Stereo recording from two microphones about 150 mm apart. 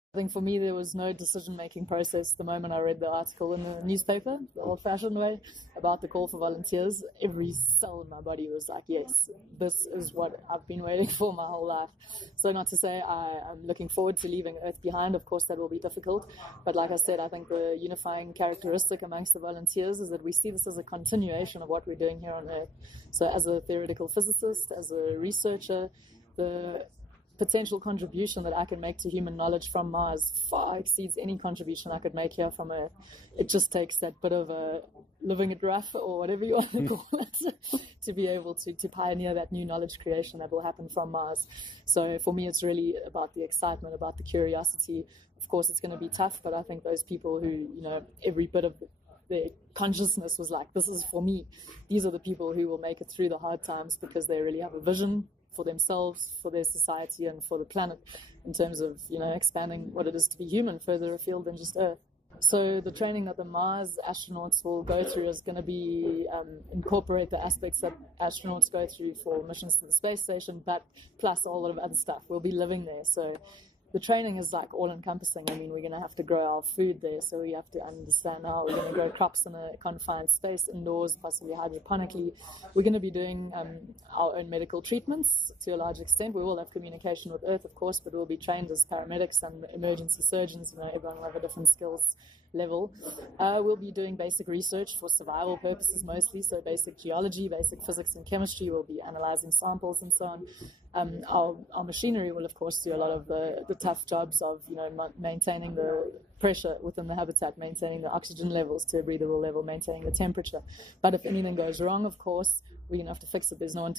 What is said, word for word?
I think for me there was no decision-making process the moment I read the article in the newspaper, the old-fashioned way, about the call for volunteers. Every cell in my body was like, yes, this is what I've been waiting for my whole life. So not to say I, I'm looking forward to leaving Earth behind. Of course that will be difficult, but like I said, I think the unifying characteristic amongst the volunteers is that we see this as a continuation of what we're doing here on Earth. So as a theoretical physicist, as a researcher, the potential contribution that I can make to human knowledge from Mars far exceeds any contribution I could make here from Earth. It just takes that bit of a living it rough, or whatever you want to call it, to be able to, to pioneer that new knowledge creation that will happen from Mars. So for me, it's really about the excitement, about the curiosity. Of course, it's going to be tough, but I think those people who, you know, every bit of their consciousness was like, this is for me. These are the people who will make it through the hard times because they really have a vision for themselves, for their society, and for the planet in terms of, you know, expanding what it is to be human further afield than just Earth. So the training that the Mars astronauts will go through is going to be um, incorporate the aspects that astronauts go through for missions to the space station, but plus a whole lot of other stuff. We'll be living there, so the training is like all-encompassing. I mean, we're going to have to grow our food there, so we have to understand how we're going to grow crops in a confined space indoors, possibly hydroponically. We're going to be doing um, our own medical treatments to a large extent. We will have communication with Earth, of course, but we'll be trained as paramedics and emergency surgeons. You know, everyone will have a different skills level. Uh, we'll be doing basic research for survival purposes mostly, so basic geology, basic physics and chemistry. We'll be analyzing samples and so on. Um, our, our machinery will, of course, do a lot of the, the tough jobs of, you know, ma- maintaining the pressure within the habitat, maintaining the oxygen levels to a breathable level, maintaining the temperature. But if anything goes wrong, of course, we're going to have to fix it. There's no one to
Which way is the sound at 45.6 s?
25° right (ahead or behind).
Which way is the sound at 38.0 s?
35° right (ahead or behind).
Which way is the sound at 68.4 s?
30° right (ahead or behind).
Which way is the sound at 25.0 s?
35° right (ahead or behind).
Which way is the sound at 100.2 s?
30° right (ahead or behind).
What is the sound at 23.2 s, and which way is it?
A woman's voice, 30° right (ahead or behind).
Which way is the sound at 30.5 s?
30° right (ahead or behind).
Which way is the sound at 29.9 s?
40° right (ahead or behind).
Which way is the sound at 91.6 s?
30° right (ahead or behind).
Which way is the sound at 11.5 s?
30° right (ahead or behind).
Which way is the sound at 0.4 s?
25° right (ahead or behind).